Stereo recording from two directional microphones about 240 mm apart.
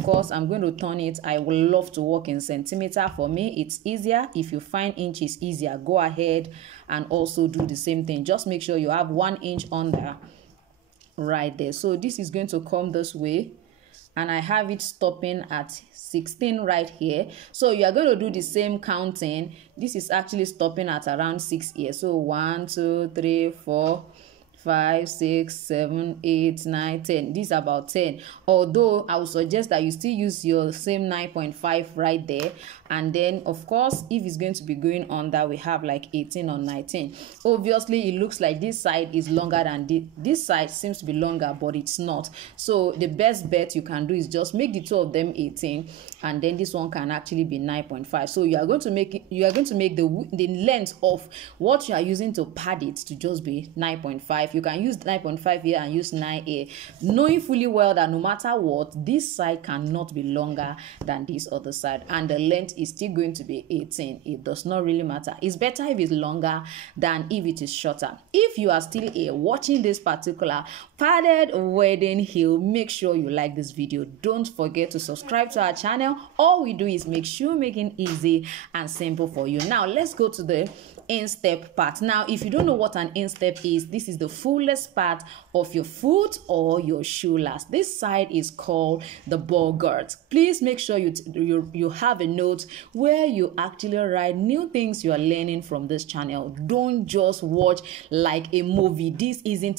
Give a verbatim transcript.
course, I'm going to turn it. I would love to work in centimeter. For me, it's easier. If you find inches easier, go ahead and also do the same thing. Just make sure you have one inch under right there. So this is going to come this way, and I have it stopping at sixteen right here. So you are going to do the same counting. This is actually stopping at around six here. So one, two, three, four, five, six, seven, eight, nine, ten. This is about ten. Although I would suggest that you still use your same nine point five right there. And then of course, if it's going to be going under, we have like eighteen or nineteen. Obviously, it looks like this side is longer than this. This side seems to be longer, but it's not. So the best bet you can do is just make the two of them eighteen, and then this one can actually be nine point five. So you are going to make it, you are going to make the the length of what you are using to pad it to just be nine point five. You can use nine point five here and use nine here, knowing fully well that no matter what, this side cannot be longer than this other side, and the length is still going to be eighteen. It does not really matter. It's better if it's longer than if it is shorter. If you are still here watching this particular padded wedding heel, make sure you like this video. Don't forget to subscribe to our channel. All we do is make sure making easy and simple for you. Now let's go to the instep part. Now if you don't know what an instep is, this is the fullest part of your foot or your shoe last. This side is called the ball guard. Please make sure you you, you have a note where you actually write new things you are learning from this channel. Don't just watch like a movie. This isn't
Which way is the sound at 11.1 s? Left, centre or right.
Right.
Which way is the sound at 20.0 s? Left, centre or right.
Right.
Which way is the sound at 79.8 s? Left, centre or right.
Right.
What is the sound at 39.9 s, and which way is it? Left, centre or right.
Speech, right.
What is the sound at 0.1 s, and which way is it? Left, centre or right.
Speech, right.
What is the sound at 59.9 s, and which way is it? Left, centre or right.
Speech, right.